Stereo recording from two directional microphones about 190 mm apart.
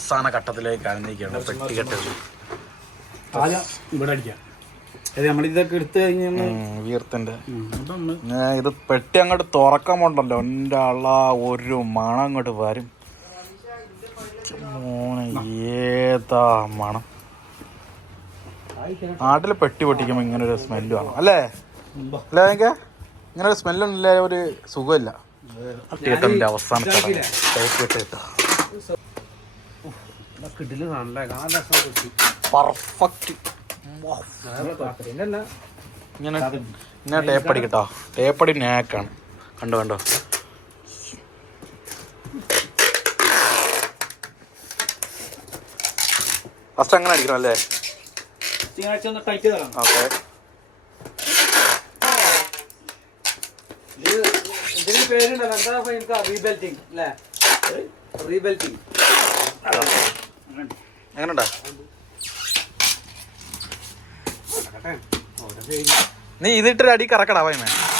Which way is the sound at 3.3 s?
5° left (ahead or behind).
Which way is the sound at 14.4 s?
10° left (ahead or behind).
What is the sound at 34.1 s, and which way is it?
Speech, 10° right (ahead or behind).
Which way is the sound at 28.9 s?
50° left (ahead or behind).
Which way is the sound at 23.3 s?
20° left (ahead or behind).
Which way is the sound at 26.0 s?
10° left (ahead or behind).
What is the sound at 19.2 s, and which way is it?
Speech, 10° left (ahead or behind).